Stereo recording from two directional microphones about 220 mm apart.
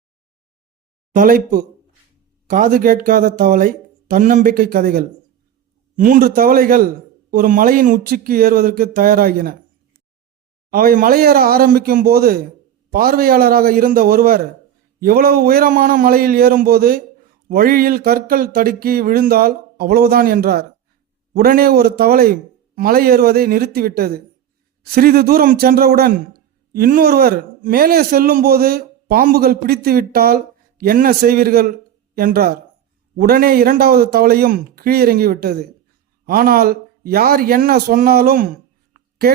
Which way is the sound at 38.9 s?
45° right (ahead or behind).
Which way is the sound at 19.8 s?
45° right (ahead or behind).